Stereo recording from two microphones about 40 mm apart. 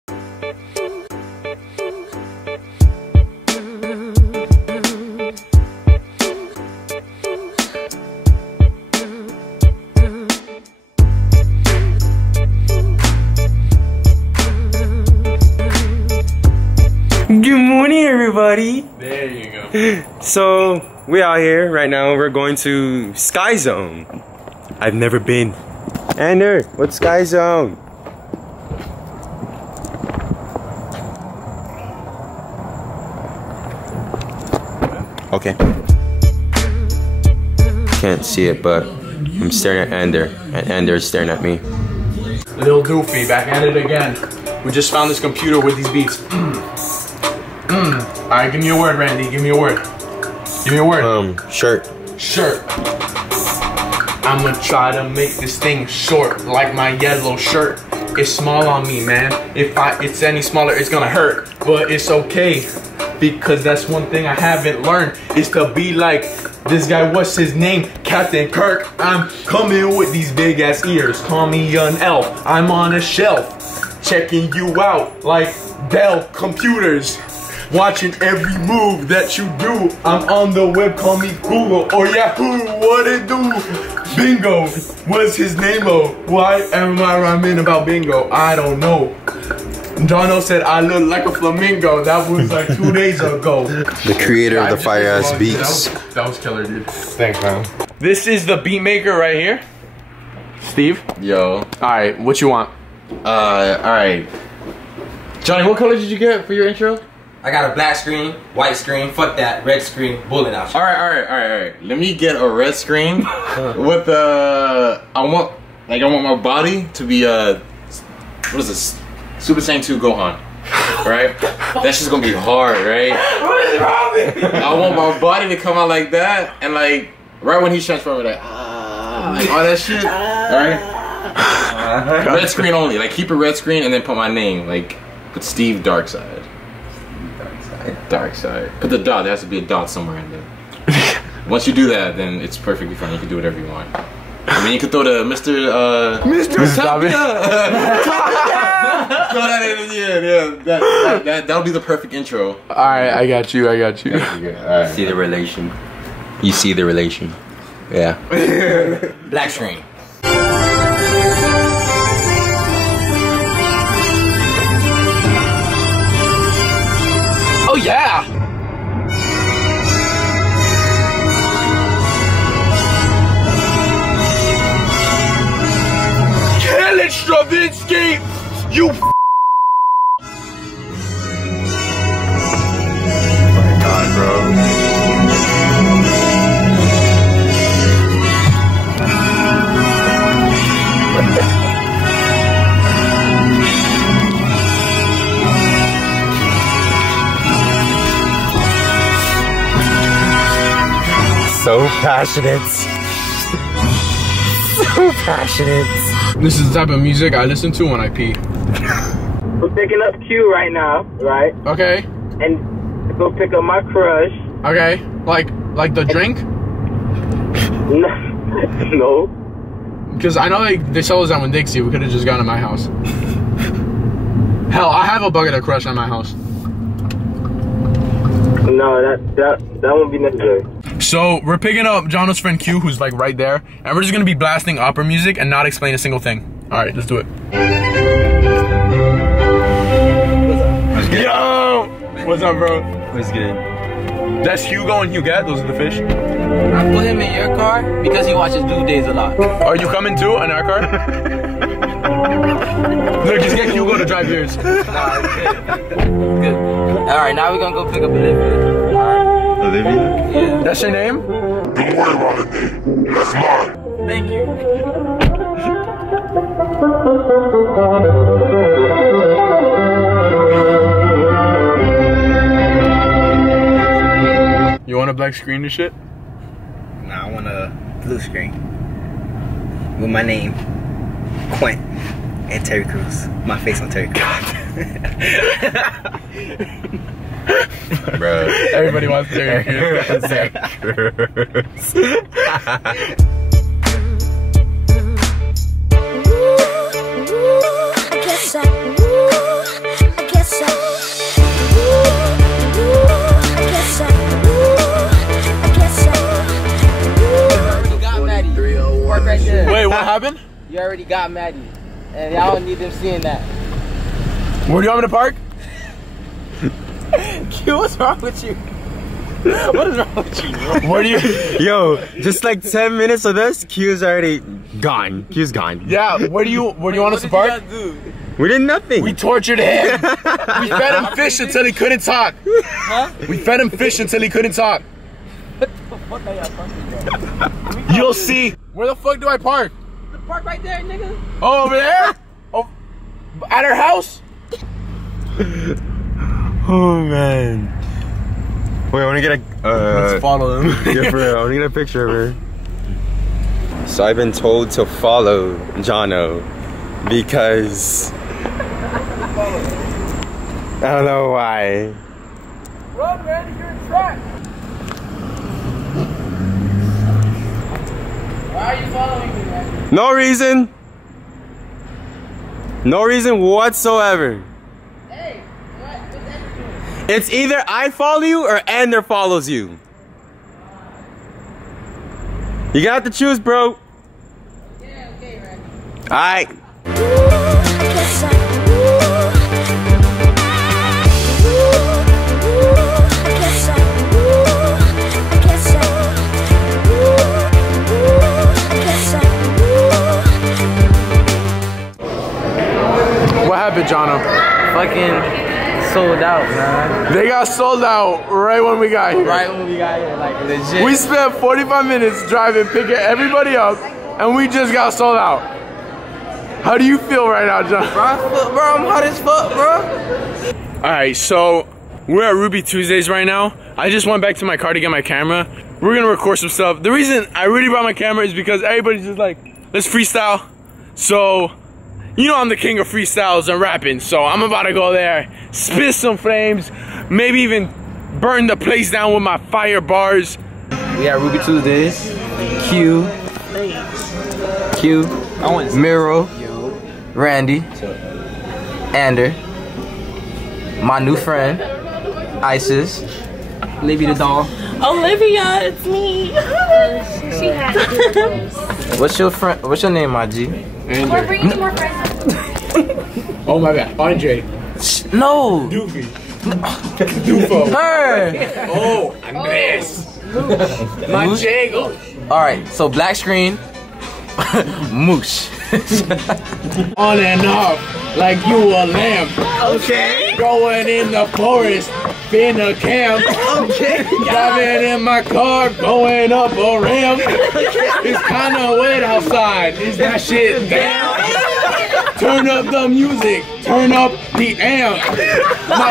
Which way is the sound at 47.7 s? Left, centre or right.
Centre.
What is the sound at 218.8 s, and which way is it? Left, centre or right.
Speech, centre.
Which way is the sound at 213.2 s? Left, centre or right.
Centre.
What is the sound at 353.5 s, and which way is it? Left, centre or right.
Vehicle, centre.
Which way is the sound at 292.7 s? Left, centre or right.
Centre.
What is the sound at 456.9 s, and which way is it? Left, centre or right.
Speech, right.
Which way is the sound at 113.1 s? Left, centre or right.
Right.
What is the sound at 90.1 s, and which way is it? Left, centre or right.
Speech, centre.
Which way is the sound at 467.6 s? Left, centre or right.
Centre.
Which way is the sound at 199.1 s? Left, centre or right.
Centre.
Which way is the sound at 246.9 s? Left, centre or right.
Right.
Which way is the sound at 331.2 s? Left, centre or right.
Centre.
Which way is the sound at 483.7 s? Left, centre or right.
Centre.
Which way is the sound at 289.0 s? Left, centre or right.
Left.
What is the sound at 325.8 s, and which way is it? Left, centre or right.
Speech, centre.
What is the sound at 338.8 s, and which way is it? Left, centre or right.
Speech, centre.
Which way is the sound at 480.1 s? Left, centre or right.
Left.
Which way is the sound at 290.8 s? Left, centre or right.
Centre.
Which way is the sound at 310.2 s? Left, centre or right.
Centre.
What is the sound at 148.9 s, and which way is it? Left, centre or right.
Speech, centre.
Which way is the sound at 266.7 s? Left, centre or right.
Centre.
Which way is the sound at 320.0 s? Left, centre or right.
Centre.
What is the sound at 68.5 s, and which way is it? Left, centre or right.
Music, centre.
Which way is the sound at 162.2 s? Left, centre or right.
Left.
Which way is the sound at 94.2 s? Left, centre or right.
Centre.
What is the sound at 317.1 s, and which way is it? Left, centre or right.
Speech, right.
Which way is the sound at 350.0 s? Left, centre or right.
Centre.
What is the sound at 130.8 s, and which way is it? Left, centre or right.
Dog, right.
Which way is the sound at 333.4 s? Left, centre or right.
Centre.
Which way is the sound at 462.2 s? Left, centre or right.
Right.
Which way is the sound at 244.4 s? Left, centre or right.
Left.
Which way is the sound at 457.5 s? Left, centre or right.
Centre.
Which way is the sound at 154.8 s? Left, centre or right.
Right.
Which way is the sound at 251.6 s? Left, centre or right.
Right.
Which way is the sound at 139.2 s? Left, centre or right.
Centre.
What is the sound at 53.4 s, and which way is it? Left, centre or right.
Music, right.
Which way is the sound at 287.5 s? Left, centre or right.
Left.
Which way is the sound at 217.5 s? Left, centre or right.
Right.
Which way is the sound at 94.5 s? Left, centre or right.
Centre.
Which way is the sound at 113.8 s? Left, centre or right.
Centre.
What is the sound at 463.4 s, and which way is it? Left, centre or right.
A man's voice, centre.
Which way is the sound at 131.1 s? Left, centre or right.
Centre.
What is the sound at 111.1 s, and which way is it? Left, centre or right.
Speech, left.